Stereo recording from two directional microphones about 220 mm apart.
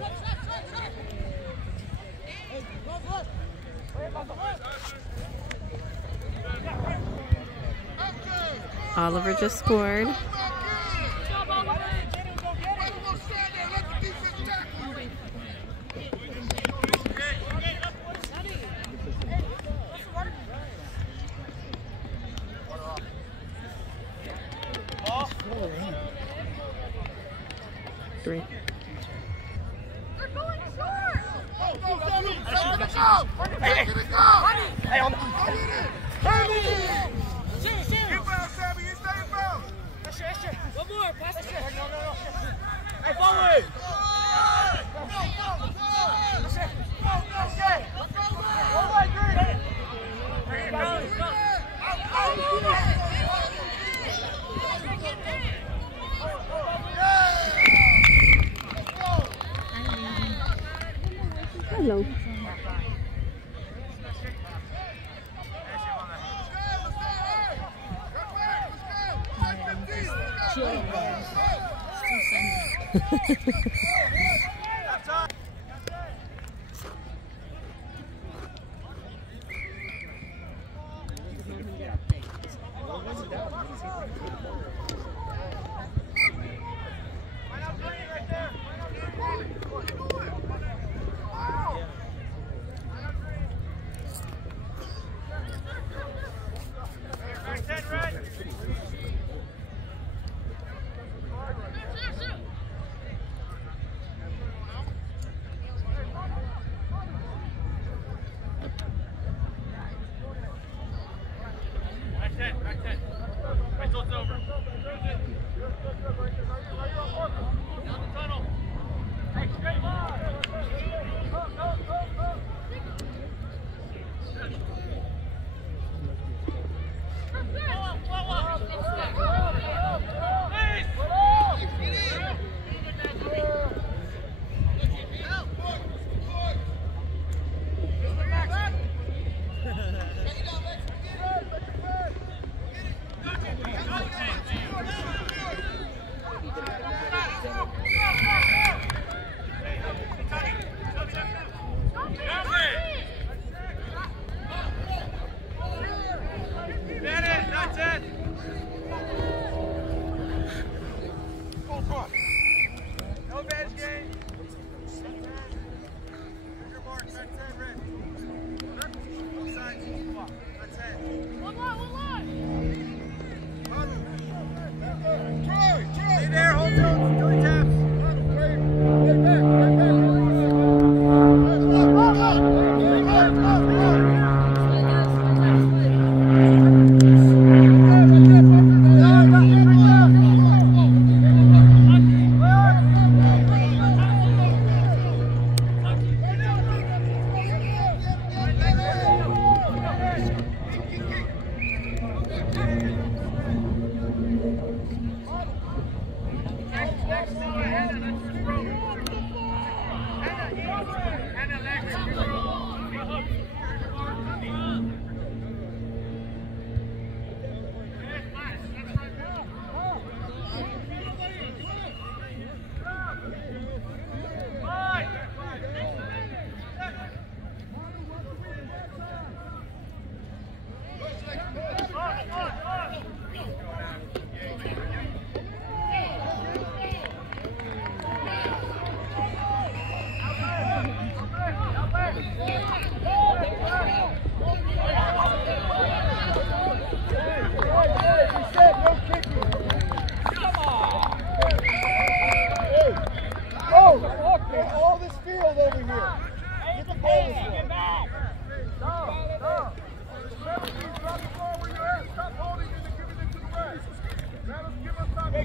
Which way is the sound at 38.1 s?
10° right (ahead or behind).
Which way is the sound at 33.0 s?
20° right (ahead or behind).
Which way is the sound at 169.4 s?
15° right (ahead or behind).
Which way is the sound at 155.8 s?
50° right (ahead or behind).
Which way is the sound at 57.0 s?
20° right (ahead or behind).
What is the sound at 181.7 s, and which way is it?
Music, 15° left (ahead or behind).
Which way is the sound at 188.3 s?
50° right (ahead or behind).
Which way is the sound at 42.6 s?
55° right (ahead or behind).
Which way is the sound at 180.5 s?
20° right (ahead or behind).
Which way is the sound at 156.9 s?
5° right (ahead or behind).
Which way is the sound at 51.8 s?
10° right (ahead or behind).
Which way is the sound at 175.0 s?
55° right (ahead or behind).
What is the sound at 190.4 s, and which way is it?
Music, 50° right (ahead or behind).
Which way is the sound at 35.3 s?
35° right (ahead or behind).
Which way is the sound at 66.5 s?
40° right (ahead or behind).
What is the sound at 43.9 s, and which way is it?
Vehicle, 55° right (ahead or behind).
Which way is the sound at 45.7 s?
50° right (ahead or behind).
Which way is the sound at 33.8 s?
20° right (ahead or behind).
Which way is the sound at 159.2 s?
45° right (ahead or behind).